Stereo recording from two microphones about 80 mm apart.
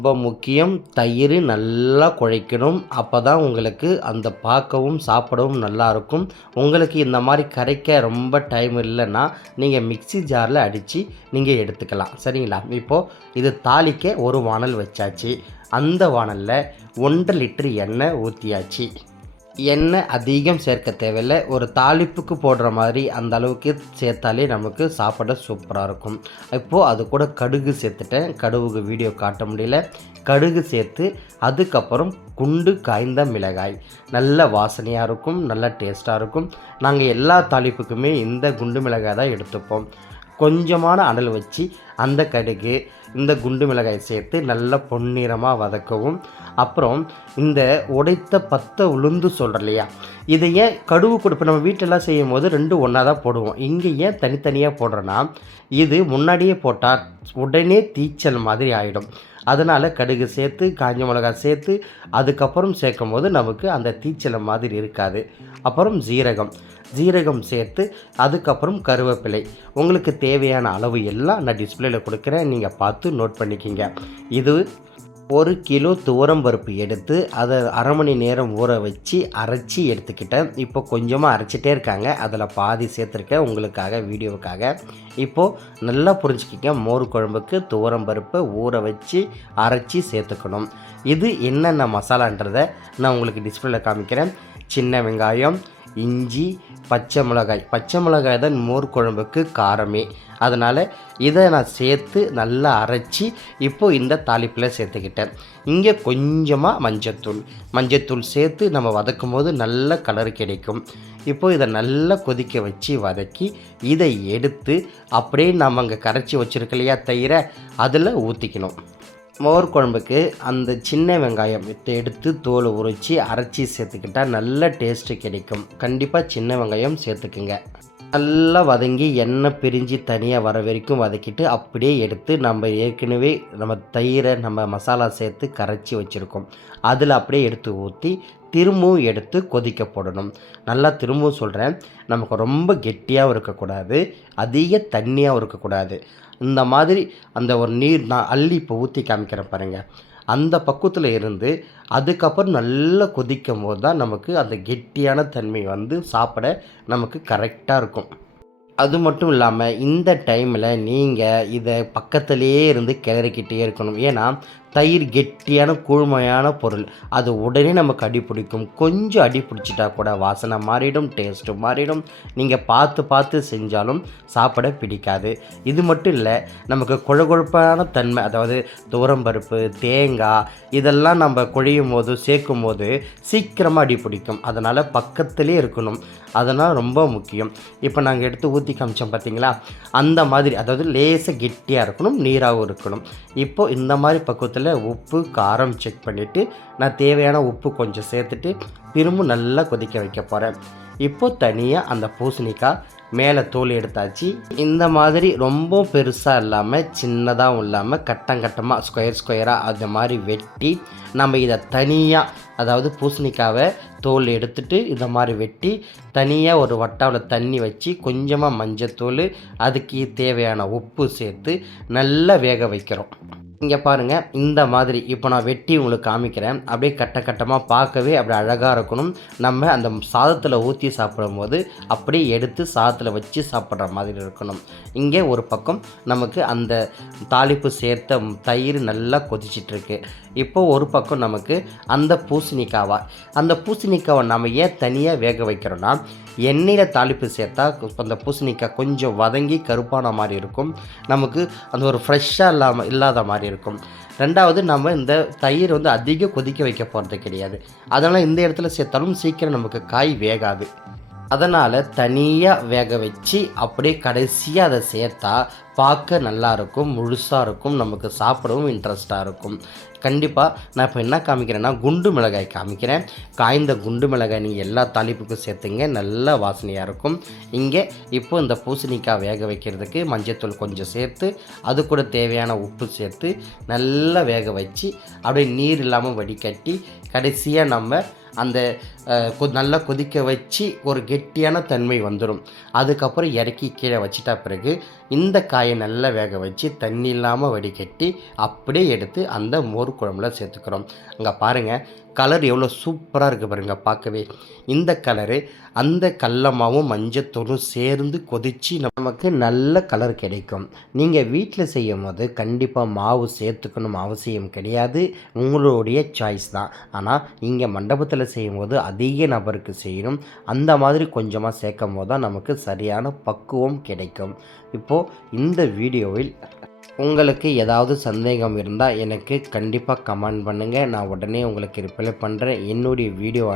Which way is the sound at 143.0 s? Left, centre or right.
Left.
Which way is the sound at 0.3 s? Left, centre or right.
Left.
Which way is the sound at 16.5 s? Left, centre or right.
Left.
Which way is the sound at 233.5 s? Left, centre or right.
Left.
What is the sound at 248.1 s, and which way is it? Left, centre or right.
Speech, centre.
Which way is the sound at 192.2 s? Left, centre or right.
Left.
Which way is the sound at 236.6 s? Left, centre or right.
Left.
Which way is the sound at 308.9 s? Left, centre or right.
Left.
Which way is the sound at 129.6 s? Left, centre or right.
Left.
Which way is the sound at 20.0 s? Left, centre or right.
Left.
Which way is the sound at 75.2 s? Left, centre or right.
Left.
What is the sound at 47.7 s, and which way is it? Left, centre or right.
Speech, left.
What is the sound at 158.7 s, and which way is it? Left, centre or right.
Speech, left.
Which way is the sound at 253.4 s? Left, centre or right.
Left.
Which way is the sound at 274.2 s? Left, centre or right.
Left.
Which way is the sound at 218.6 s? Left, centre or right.
Left.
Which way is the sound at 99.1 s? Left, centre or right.
Centre.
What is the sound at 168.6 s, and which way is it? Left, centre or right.
Speech, left.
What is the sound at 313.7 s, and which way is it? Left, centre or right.
Speech, centre.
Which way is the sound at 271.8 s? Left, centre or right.
Centre.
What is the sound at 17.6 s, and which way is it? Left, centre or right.
Speech, left.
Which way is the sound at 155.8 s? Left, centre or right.
Left.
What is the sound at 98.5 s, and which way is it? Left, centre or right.
Speech, centre.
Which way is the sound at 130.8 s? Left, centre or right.
Left.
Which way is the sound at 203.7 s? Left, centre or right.
Left.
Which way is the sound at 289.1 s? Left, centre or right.
Centre.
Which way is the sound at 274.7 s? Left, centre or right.
Centre.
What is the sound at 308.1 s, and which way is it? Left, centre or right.
Speech, centre.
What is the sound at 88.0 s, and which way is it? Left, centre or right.
Speech, left.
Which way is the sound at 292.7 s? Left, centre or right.
Left.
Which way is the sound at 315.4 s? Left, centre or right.
Centre.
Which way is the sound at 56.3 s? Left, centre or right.
Left.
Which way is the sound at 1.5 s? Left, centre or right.
Left.